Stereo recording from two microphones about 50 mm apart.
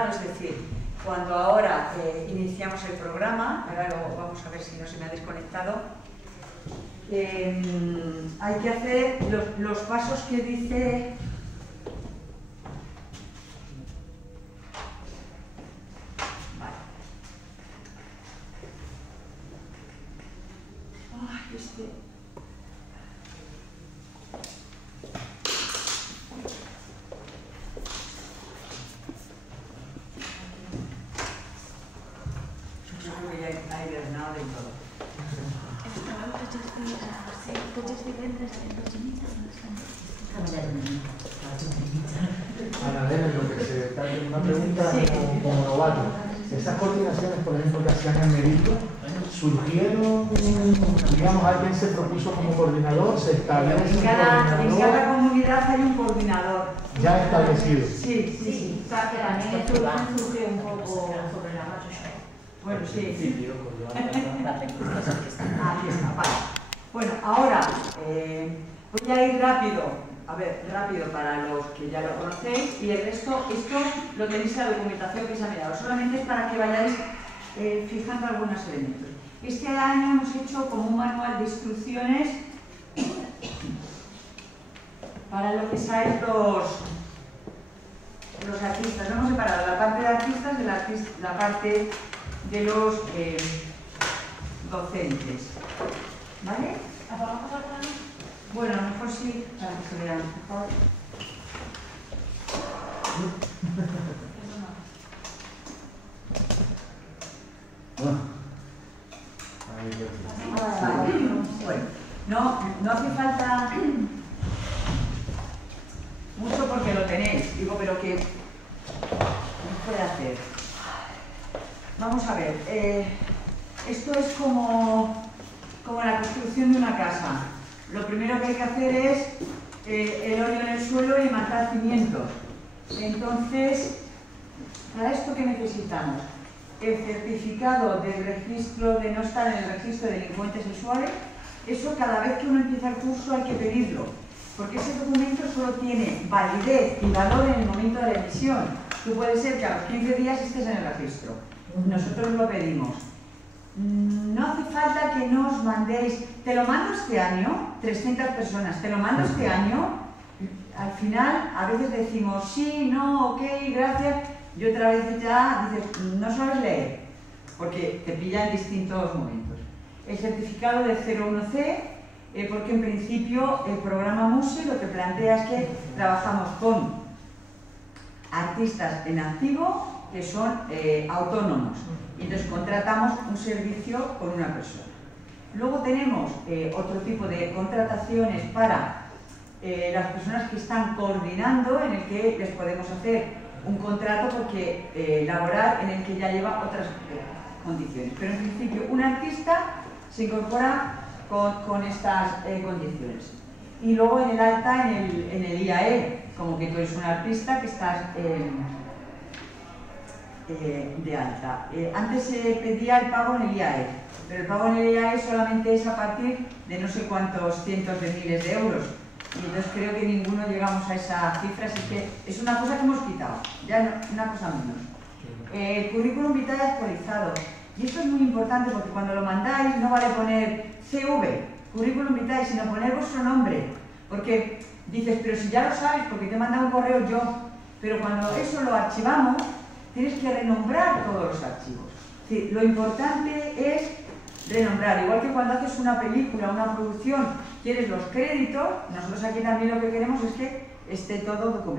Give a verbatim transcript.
Es decir, cuando ahora eh, iniciamos el programa, ahora lo, vamos a ver si no se me ha desconectado, eh, hay que hacer los, los pasos que dice... Vale. Ay, este... Una pregunta como, como novato. Esas coordinaciones, por ejemplo, que hacían en Merito, surgieron, digamos, alguien se propuso como coordinador, se establece en cada, en cada comunidad hay un coordinador. Ya establecido. Sí, sí, sí. sí. O sea, que también esto surgió un poco sobre la marcha. Bueno, sí. sí. Ahí está, vale. Bueno, ahora eh, voy a ir rápido. A ver, rápido para los que ya lo conocéis, y el resto, esto lo tenéis en la documentación que se ha mirado, solamente es para que vayáis eh, fijando algunos elementos. Este año hemos hecho como un manual de instrucciones para lo que seáis los, los artistas. No hemos separado la parte de artistas de la, artista, la parte de los eh, docentes. ¿Vale? Bueno, a lo mejor sí, para que se vean mejor. Bueno, no, no hace falta mucho porque lo tenéis, digo, pero que ¿qué puede hacer? Vamos a ver, eh, esto es como, como la construcción de una casa. Lo primero que hay que hacer es eh, el hoyo en el suelo y marcar cimientos. Entonces, ¿para esto qué necesitamos? El certificado del registro de no estar en el registro de delincuentes sexuales. Eso cada vez que uno empieza el curso hay que pedirlo, porque ese documento solo tiene validez y valor en el momento de la emisión. Tú puedes ser que a los quince días estés en el registro. Nosotros lo pedimos. No hace falta que nos mandéis, te lo mando este año, trescientas personas, te lo mando este año, al final a veces decimos sí, no, ok, gracias, y otra vez ya dices, no sabes leer, porque te pilla en distintos momentos. El certificado de cero uno C, eh, porque en principio el programa MUSE lo que plantea es que trabajamos con artistas en activo que son eh, autónomos. Y entonces contratamos un servicio con una persona. Luego tenemos eh, otro tipo de contrataciones para eh, las personas que están coordinando, en el que les podemos hacer un contrato porque, eh, laboral en el que ya lleva otras eh, condiciones. Pero en principio un artista se incorpora con, con estas eh, condiciones. Y luego en el alta, en el, en el I A E, como que tú eres un artista que estás... Eh, Eh, de alta. Eh, antes se pedía el pago en el I A E, pero el pago en el I A E solamente es a partir de no sé cuántos cientos de miles de euros. Y entonces creo que ninguno llegamos a esa cifra, así que es una cosa que hemos quitado, ya no, una cosa menos. Eh, el currículum vitae actualizado. Y esto es muy importante porque cuando lo mandáis no vale poner C V, currículum vitae, sino poner vuestro nombre. Porque dices, pero si ya lo sabes, porque te he mandado un correo yo. Pero cuando eso lo archivamos, tienes que renombrar todos los archivos. Sí, lo importante es renombrar, igual que cuando haces una película, una producción, quieres los créditos, nosotros aquí también lo que queremos es que esté todo documentado.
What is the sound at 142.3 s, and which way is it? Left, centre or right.
Speech, centre.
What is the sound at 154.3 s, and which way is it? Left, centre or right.
Speech, centre.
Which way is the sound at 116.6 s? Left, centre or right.
Centre.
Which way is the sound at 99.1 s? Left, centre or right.
Centre.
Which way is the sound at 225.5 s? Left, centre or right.
Centre.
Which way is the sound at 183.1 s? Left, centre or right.
Centre.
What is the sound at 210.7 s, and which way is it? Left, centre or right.
A man's voice, centre.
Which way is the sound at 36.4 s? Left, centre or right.
Centre.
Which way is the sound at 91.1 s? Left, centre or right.
Centre.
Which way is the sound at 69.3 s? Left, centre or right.
Centre.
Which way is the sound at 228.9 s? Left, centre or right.
Centre.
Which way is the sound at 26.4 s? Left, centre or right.
Left.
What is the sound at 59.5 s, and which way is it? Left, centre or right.
Speech, centre.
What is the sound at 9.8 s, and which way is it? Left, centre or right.
Speech, centre.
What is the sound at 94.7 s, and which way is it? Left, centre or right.
Speech, centre.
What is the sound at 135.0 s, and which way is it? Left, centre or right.
A man's voice, centre.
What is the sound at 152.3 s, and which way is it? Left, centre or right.
Speech, centre.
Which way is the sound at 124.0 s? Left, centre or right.
Centre.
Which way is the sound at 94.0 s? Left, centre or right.
Centre.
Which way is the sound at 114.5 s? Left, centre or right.
Centre.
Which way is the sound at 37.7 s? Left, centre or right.
Centre.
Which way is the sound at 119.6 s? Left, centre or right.
Centre.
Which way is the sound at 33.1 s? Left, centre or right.
Centre.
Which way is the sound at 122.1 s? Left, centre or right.
Centre.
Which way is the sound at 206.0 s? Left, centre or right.
Centre.